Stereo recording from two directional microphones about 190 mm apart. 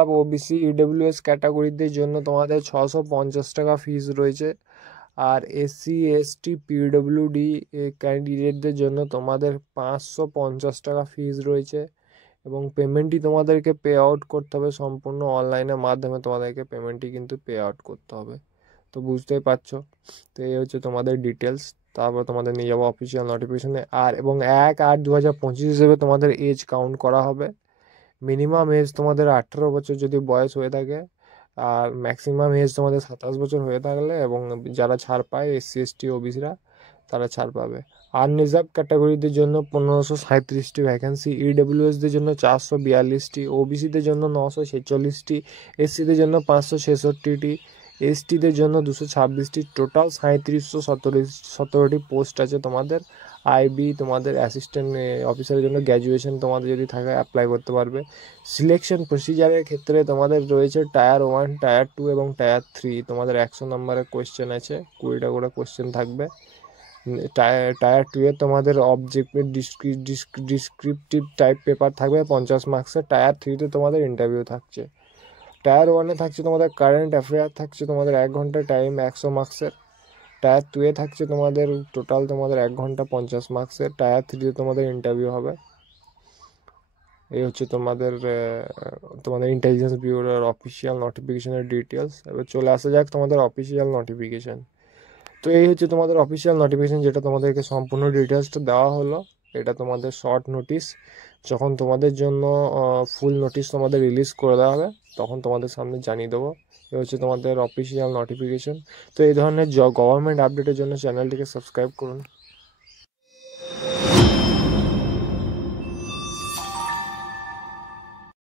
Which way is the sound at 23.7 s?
40° right (ahead or behind).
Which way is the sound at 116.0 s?
Centre (ahead or behind).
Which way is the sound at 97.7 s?
15° right (ahead or behind).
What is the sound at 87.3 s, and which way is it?
Speech, 30° right (ahead or behind).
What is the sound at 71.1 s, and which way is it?
Speech, 35° right (ahead or behind).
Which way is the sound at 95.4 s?
35° right (ahead or behind).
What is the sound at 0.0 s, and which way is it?
Speech, 35° right (ahead or behind).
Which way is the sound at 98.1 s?
30° right (ahead or behind).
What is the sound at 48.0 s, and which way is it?
Speech, 35° right (ahead or behind).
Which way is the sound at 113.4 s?
Centre (ahead or behind).